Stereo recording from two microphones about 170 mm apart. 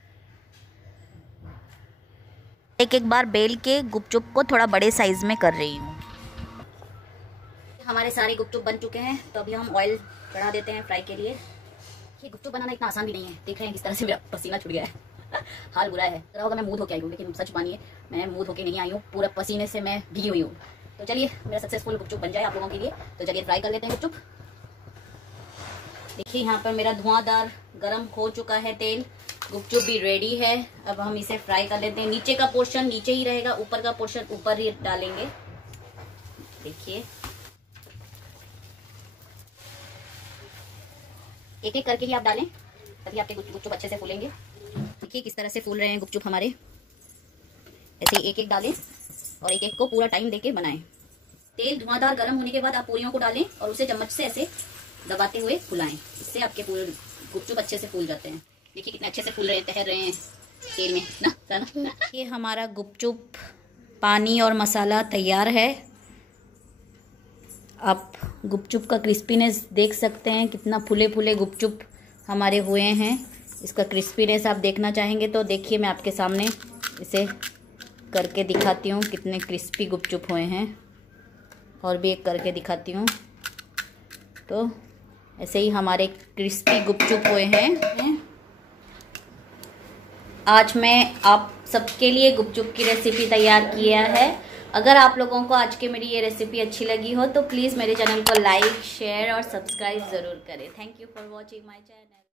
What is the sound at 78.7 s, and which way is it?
A woman's voice, 10° left (ahead or behind).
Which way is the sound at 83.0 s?
5° right (ahead or behind).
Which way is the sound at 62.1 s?
5° right (ahead or behind).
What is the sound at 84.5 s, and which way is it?
Speech, 5° left (ahead or behind).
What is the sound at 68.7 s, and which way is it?
A woman's voice, 30° left (ahead or behind).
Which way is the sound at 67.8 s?
10° left (ahead or behind).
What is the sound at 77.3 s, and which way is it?
Camera, 5° right (ahead or behind).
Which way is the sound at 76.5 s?
5° right (ahead or behind).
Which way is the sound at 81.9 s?
20° left (ahead or behind).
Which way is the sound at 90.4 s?
Centre (ahead or behind).